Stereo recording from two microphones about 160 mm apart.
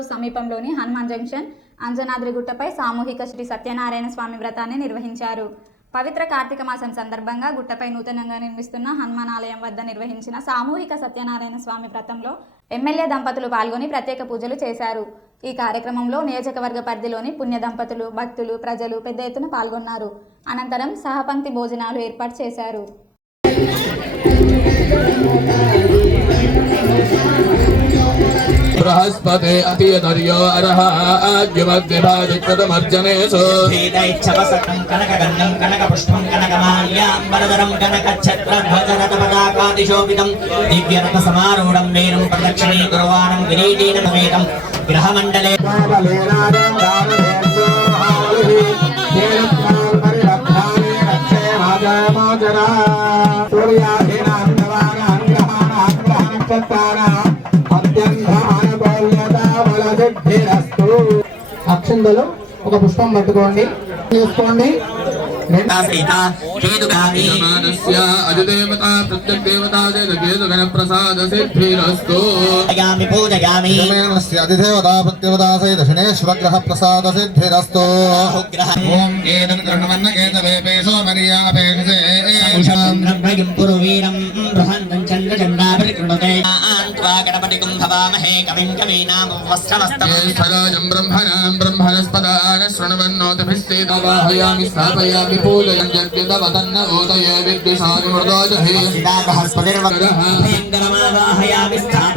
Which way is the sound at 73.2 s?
45° right (ahead or behind).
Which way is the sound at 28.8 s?
20° left (ahead or behind).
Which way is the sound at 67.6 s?
20° right (ahead or behind).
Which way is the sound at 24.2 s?
60° left (ahead or behind).